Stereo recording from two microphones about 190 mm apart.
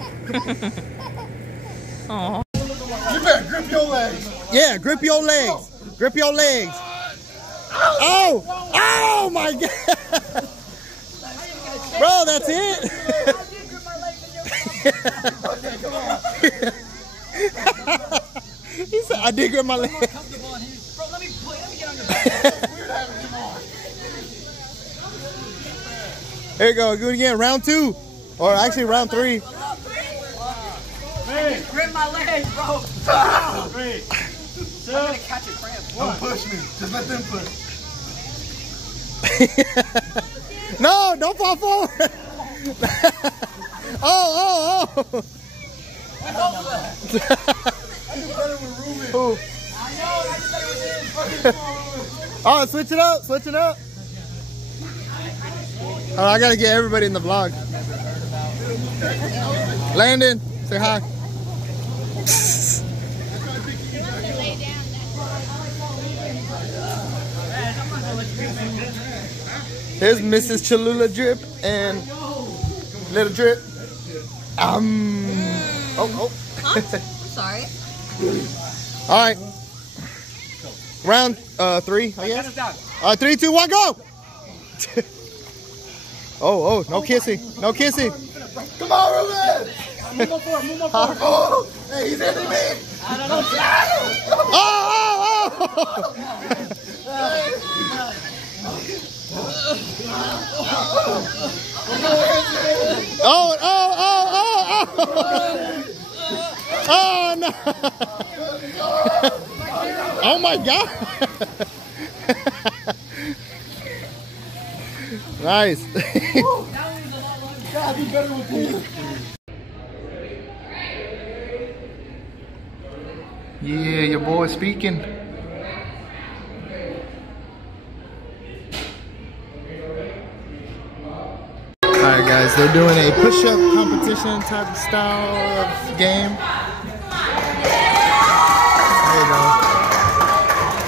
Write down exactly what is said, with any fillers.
Oh. You better grip your legs. Yeah, grip your legs. Grip your legs. Oh! Oh my God! Bro, that's it? Okay, come on. He said, I did grip my leg. Bro, let me play. Let me get on your back. We're having him on. There you go. Do it again. Round two. Or actually, round three. Round three? Man. Grip my leg, bro. Three. I'm going to catch a cramp. Don't push me. Just let them push. No, don't fall forward. Oh, oh, oh. I do better with Ruben. Who? I know, I do better with him. Oh, switch it up, switch it up. Oh, I gotta get everybody in the vlog. Landon, say hi. Here's Missus Cholula Drip and Little Drip. Um. Oh, oh. Huh? I'm sorry. All right. Round uh, three, I guess. All right, three, two, one, go. Oh, oh, no kissing. No kissing. Come on, Ruben. Move on forward, move on forward. Oh, hey, he's hitting me. I don't know. Oh, oh, oh. Oh, oh, oh, oh, oh. Oh, no. Oh, my God. Nice. God, be better with this. Yeah, your boy speaking. Alright guys, they're doing a push-up competition type style of game. There you go.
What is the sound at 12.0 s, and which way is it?
Speech, 10° left (ahead or behind).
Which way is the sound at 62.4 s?
15° left (ahead or behind).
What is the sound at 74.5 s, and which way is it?
Speech, 5° right (ahead or behind).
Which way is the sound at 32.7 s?
5° right (ahead or behind).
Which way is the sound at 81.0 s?
10° left (ahead or behind).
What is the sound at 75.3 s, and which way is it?
Music, 35° left (ahead or behind).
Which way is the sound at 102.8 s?
5° left (ahead or behind).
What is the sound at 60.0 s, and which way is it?
Speech, 20° left (ahead or behind).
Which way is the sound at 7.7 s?
5° left (ahead or behind).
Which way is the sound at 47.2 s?
5° left (ahead or behind).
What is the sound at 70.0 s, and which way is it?
Speech, 10° left (ahead or behind).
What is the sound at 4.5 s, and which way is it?
Speech, 10° left (ahead or behind).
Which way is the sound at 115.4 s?
Centre (ahead or behind).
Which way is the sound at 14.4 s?
10° left (ahead or behind).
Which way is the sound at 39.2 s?
15° left (ahead or behind).